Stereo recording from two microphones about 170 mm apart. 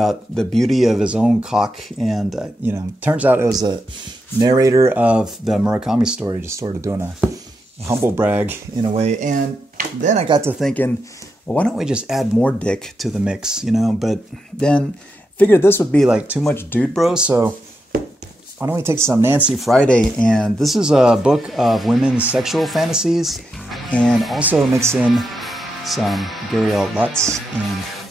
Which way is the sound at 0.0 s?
Centre (ahead or behind).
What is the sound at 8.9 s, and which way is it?
Speech, 45° right (ahead or behind).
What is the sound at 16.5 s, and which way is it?
Speech, 10° left (ahead or behind).